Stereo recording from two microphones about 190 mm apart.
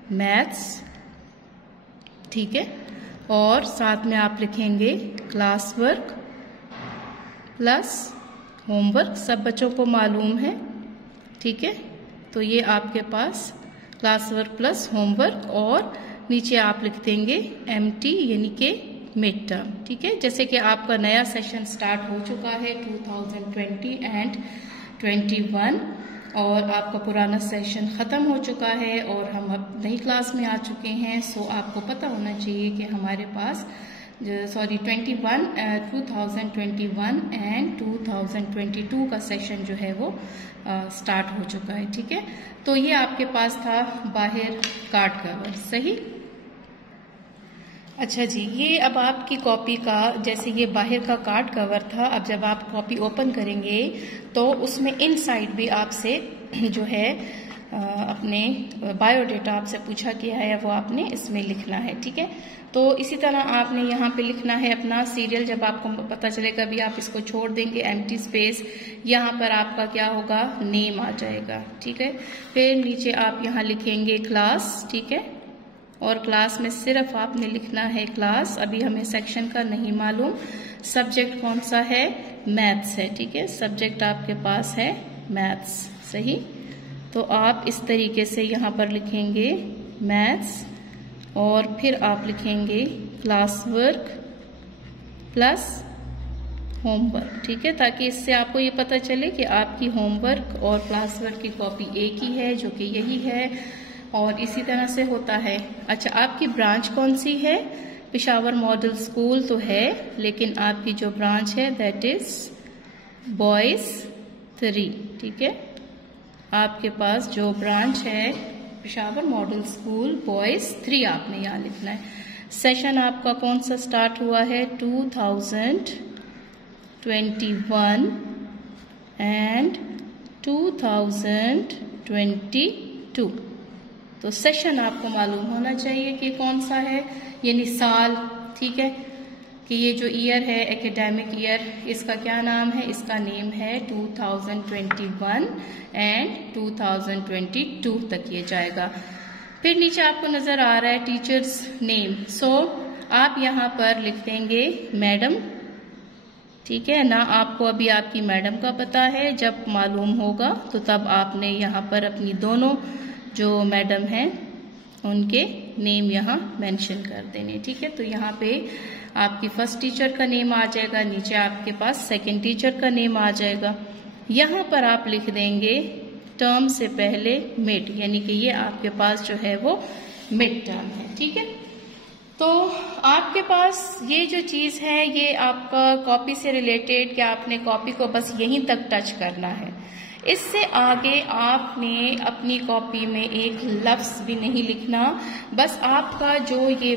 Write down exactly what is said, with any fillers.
Maths, ठीक है, और साथ में आप लिखेंगे क्लास वर्क प्लस होमवर्क। सब बच्चों को मालूम है, ठीक है, तो ये आपके पास क्लास वर्क प्लस होमवर्क, और नीचे आप लिख देंगे एम टी यानी कि मिड टर्म, ठीक है। जैसे कि आपका नया सेशन स्टार्ट हो चुका है two thousand twenty and twenty one, और आपका पुराना सेशन ख़त्म हो चुका है और हम अब नई क्लास में आ चुके हैं। सो आपको पता होना चाहिए कि हमारे पास sorry twenty one two thousand twenty one and two thousand twenty two का सेशन जो है वो स्टार्ट हो चुका है, ठीक है। तो ये आपके पास था बाहर कार्ड कवर, सही। अच्छा जी, ये अब आपकी कॉपी का, जैसे ये बाहर का कार्ड कवर था, अब जब आप कॉपी ओपन करेंगे तो उसमें इनसाइड भी आपसे जो है अपने बायोडेटा आपसे पूछा गया है, वो आपने इसमें लिखना है, ठीक है। तो इसी तरह आपने यहाँ पे लिखना है अपना सीरियल। जब आपको पता चलेगा भी आप इसको छोड़ देंगे एम्प्टी स्पेस, यहाँ पर आपका क्या होगा, नेम आ जाएगा, ठीक है। फिर नीचे आप यहाँ लिखेंगे क्लास, ठीक है, और क्लास में सिर्फ आपने लिखना है क्लास। अभी हमें सेक्शन का नहीं मालूम। सब्जेक्ट कौन सा है, मैथ्स है, ठीक है, सब्जेक्ट आपके पास है मैथ्स, सही। तो आप इस तरीके से यहाँ पर लिखेंगे मैथ्स, और फिर आप लिखेंगे क्लास वर्क प्लस होमवर्क, ठीक है, ताकि इससे आपको ये पता चले कि आपकी होमवर्क और क्लास वर्क की कॉपी एक ही है, जो कि यही है, और इसी तरह से होता है। अच्छा, आपकी ब्रांच कौन सी है, पेशावर मॉडल स्कूल तो है, लेकिन आपकी जो ब्रांच है दैट इज बॉयज थ्री, ठीक है। आपके पास जो ब्रांच है Peshawar model school boys three, आपने यहाँ लिखना है। सेशन आपका कौन सा स्टार्ट हुआ है, two thousand twenty one and two thousand twenty two. तो सेशन आपको मालूम होना चाहिए कि कौन सा है, यानी साल, ठीक है, कि ये जो ईयर है एकेडमिक ईयर, इसका क्या नाम है, इसका नेम है two thousand twenty one and two thousand twenty two तक ये जाएगा। फिर नीचे आपको नजर आ रहा है टीचर्स नेम, सो आप यहाँ पर लिख देंगे मैडम, ठीक है ना। आपको अभी आपकी मैडम का पता है, जब मालूम होगा तो तब आपने यहाँ पर अपनी दोनों जो मैडम हैं उनके नेम यहाँ मेंशन कर देने, ठीक है। तो यहाँ पे आपकी फर्स्ट टीचर का नेम आ जाएगा, नीचे आपके पास सेकंड टीचर का नेम आ जाएगा। यहाँ पर आप लिख देंगे टर्म से पहले मिड, यानी कि ये आपके पास जो है वो मिड टर्म है, ठीक है। तो आपके पास ये जो चीज है ये आपका कॉपी से रिलेटेड, कि आपने कॉपी को बस यहीं तक टच करना है। इससे आगे आपने अपनी कॉपी में एक लफ्ज भी नहीं लिखना, बस आपका जो ये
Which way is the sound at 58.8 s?
45° right (ahead or behind).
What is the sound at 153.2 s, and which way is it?
A woman's voice, 55° right (ahead or behind).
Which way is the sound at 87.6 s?
50° right (ahead or behind).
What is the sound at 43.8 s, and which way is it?
A woman's voice, 55° right (ahead or behind).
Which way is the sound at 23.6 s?
55° right (ahead or behind).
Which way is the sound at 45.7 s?
55° right (ahead or behind).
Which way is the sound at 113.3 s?
50° right (ahead or behind).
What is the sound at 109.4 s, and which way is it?
A woman's voice, 45° right (ahead or behind).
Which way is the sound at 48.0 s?
45° right (ahead or behind).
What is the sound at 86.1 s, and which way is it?
A woman's voice, 50° right (ahead or behind).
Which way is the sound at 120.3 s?
50° right (ahead or behind).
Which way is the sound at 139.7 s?
55° right (ahead or behind).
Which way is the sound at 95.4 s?
50° right (ahead or behind).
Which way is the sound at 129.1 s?
45° right (ahead or behind).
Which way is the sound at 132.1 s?
45° right (ahead or behind).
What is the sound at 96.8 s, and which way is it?
A woman's voice, 45° right (ahead or behind).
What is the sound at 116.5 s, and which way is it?
A woman's voice, 50° right (ahead or behind).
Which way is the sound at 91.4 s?
50° right (ahead or behind).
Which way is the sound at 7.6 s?
50° right (ahead or behind).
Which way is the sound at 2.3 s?
50° right (ahead or behind).